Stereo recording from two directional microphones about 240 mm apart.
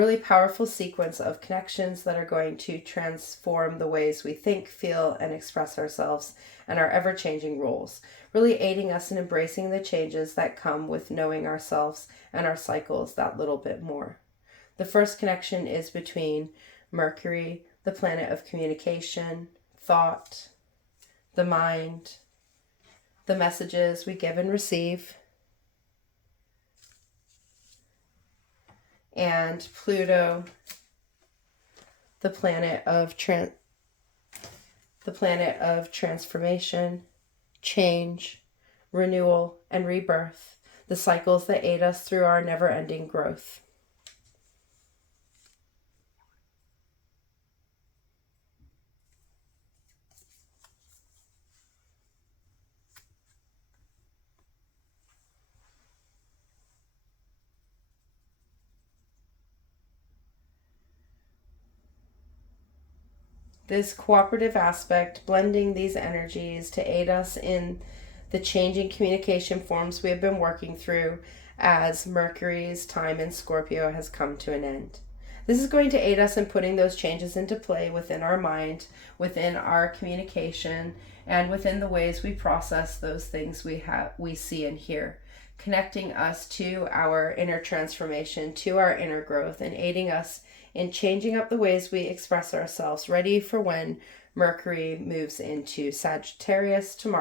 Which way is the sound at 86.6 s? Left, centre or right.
Left.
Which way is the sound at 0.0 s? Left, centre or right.
Left.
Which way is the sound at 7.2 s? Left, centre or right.
Left.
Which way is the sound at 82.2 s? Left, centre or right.
Left.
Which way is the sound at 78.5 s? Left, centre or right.
Left.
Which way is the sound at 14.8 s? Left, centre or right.
Left.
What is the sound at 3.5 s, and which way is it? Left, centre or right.
Speech, left.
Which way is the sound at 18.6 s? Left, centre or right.
Left.